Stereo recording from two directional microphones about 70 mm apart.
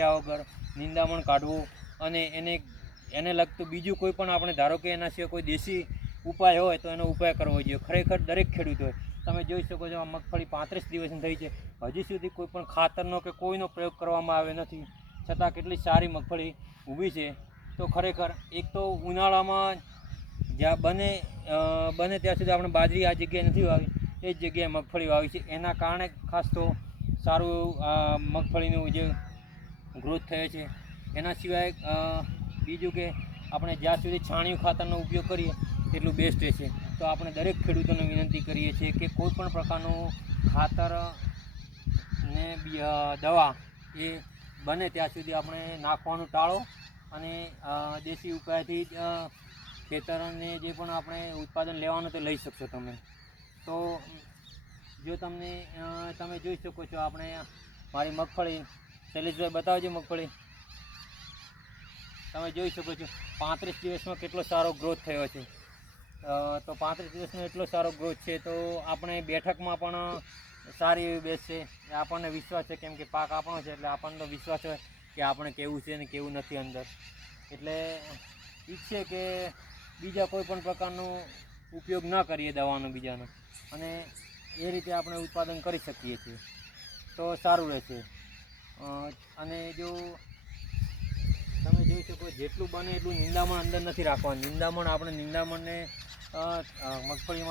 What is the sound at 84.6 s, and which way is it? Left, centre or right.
Speech, right.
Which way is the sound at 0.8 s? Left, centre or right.
Right.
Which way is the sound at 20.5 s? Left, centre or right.
Right.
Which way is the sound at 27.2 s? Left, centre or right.
Right.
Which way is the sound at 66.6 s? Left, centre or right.
Right.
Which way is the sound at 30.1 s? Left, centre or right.
Right.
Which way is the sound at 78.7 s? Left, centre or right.
Right.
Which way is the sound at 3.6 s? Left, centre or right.
Right.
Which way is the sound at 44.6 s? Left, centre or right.
Right.